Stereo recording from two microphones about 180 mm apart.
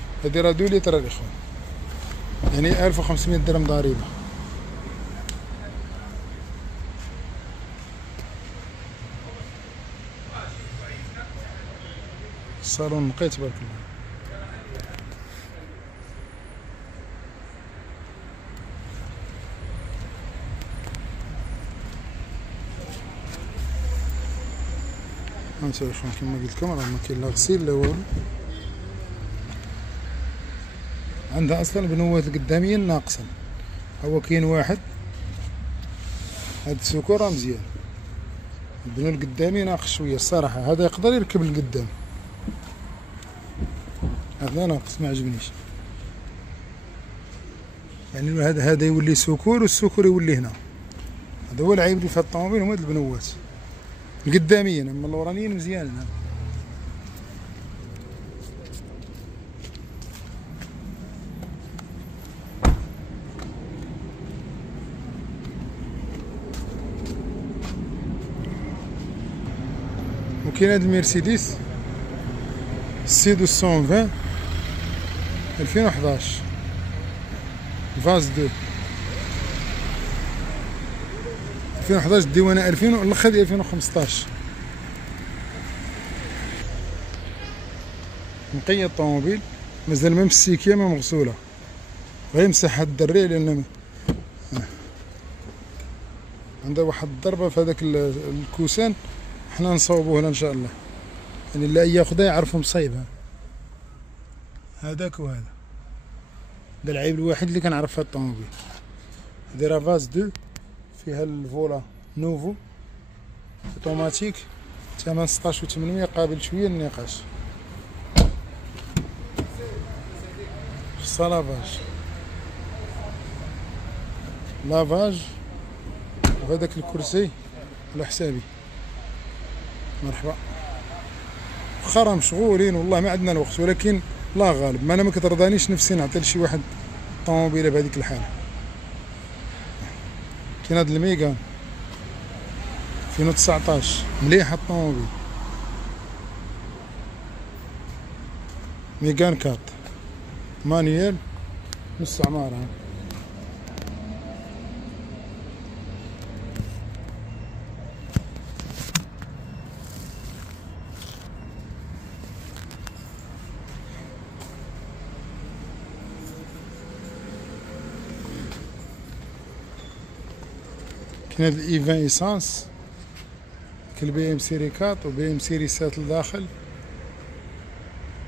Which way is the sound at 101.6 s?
15° left (ahead or behind).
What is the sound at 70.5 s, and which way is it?
Speech, 5° left (ahead or behind).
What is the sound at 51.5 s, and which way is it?
Speech, 15° left (ahead or behind).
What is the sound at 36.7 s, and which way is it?
Speech, 5° left (ahead or behind).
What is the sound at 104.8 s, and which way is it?
Speech, centre (ahead or behind).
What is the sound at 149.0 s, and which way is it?
Speech, 10° left (ahead or behind).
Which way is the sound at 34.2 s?
Centre (ahead or behind).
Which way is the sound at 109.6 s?
5° right (ahead or behind).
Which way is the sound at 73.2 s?
5° right (ahead or behind).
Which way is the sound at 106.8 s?
10° left (ahead or behind).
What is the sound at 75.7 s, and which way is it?
A man's voice, 10° right (ahead or behind).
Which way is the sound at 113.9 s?
5° right (ahead or behind).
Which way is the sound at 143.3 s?
5° right (ahead or behind).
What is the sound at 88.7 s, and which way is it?
Speech, 15° left (ahead or behind).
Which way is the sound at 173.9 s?
10° right (ahead or behind).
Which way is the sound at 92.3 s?
10° left (ahead or behind).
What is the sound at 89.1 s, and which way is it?
Speech, 10° left (ahead or behind).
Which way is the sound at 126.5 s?
15° left (ahead or behind).